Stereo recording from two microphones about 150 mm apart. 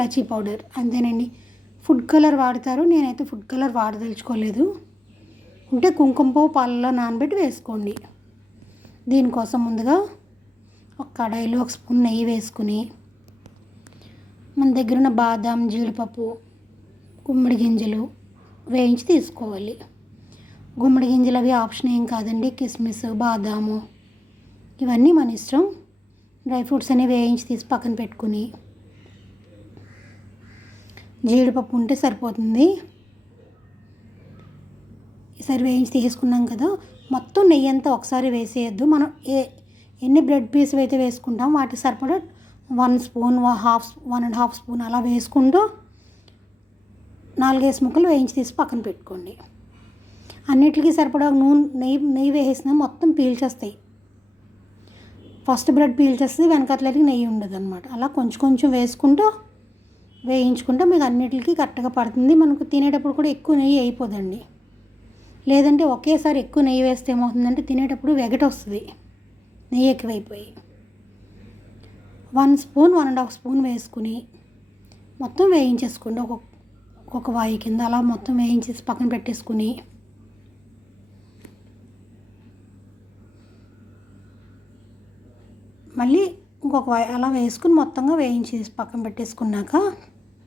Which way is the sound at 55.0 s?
15° right (ahead or behind).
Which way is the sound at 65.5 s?
15° right (ahead or behind).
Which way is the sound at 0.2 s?
10° right (ahead or behind).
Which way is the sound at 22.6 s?
10° right (ahead or behind).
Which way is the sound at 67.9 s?
10° right (ahead or behind).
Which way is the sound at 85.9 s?
5° left (ahead or behind).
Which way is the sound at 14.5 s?
5° right (ahead or behind).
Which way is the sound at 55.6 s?
15° right (ahead or behind).